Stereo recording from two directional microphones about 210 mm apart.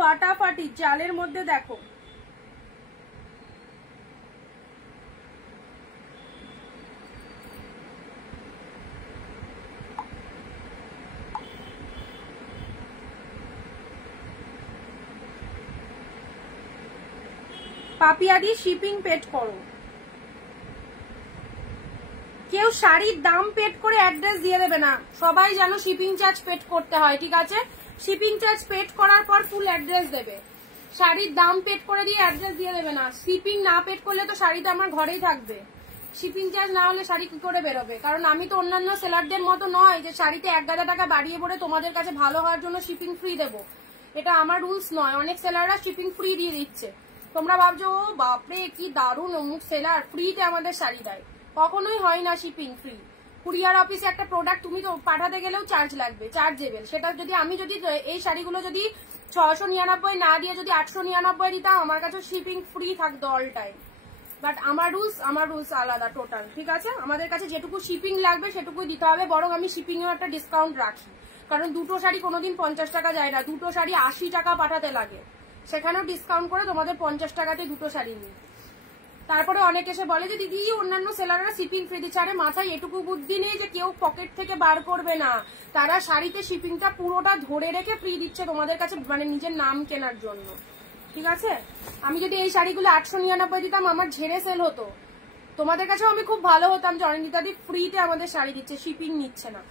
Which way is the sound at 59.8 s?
15° right (ahead or behind).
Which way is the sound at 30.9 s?
15° right (ahead or behind).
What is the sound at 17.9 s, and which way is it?
A woman's voice, 10° right (ahead or behind).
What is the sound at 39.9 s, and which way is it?
A woman's voice, 15° right (ahead or behind).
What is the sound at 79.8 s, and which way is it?
A woman's voice, 15° right (ahead or behind).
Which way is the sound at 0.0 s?
10° right (ahead or behind).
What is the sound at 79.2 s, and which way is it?
A woman's voice, 15° right (ahead or behind).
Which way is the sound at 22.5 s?
10° right (ahead or behind).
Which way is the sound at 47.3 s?
15° right (ahead or behind).